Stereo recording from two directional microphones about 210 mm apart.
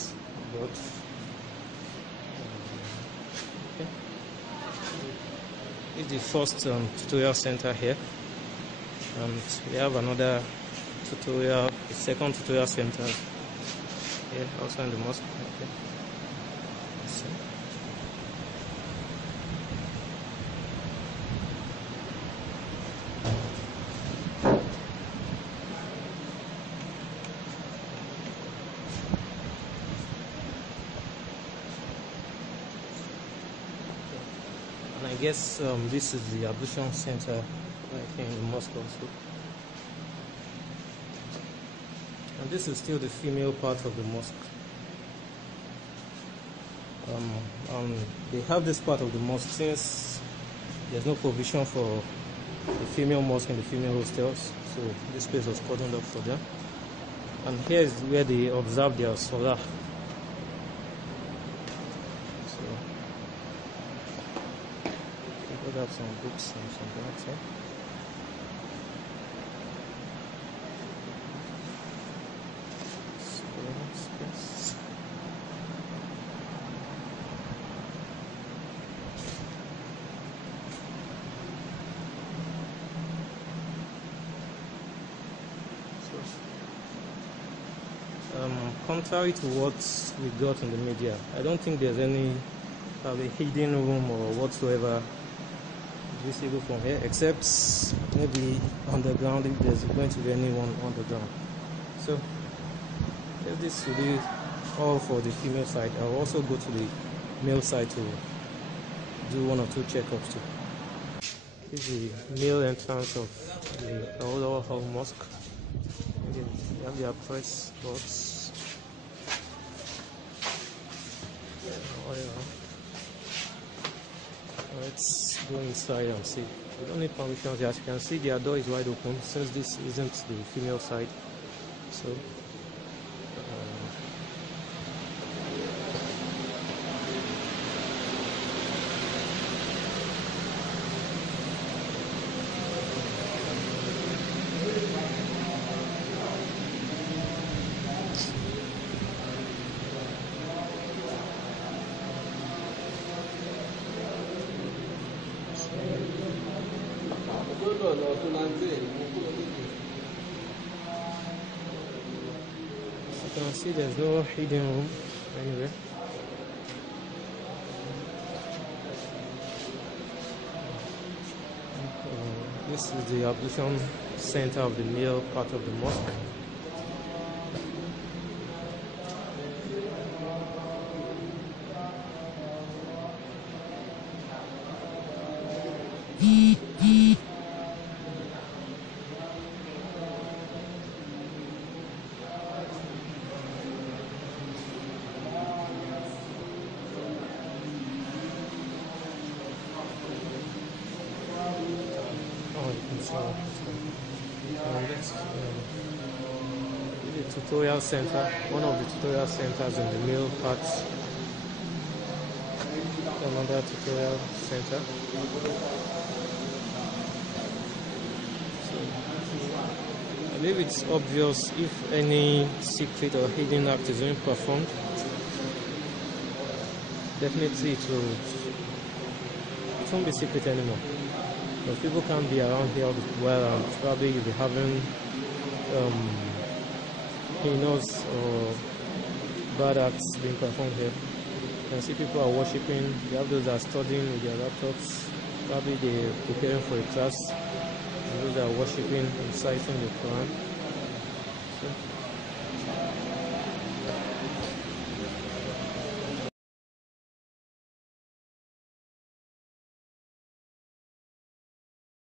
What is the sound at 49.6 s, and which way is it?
Speech, 5° right (ahead or behind).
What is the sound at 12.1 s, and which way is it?
Speech, 5° right (ahead or behind).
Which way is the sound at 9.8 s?
5° left (ahead or behind).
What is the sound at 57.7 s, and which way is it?
Speech, 15° right (ahead or behind).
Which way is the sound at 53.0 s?
10° right (ahead or behind).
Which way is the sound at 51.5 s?
15° right (ahead or behind).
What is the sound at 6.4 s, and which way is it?
Speech, 10° right (ahead or behind).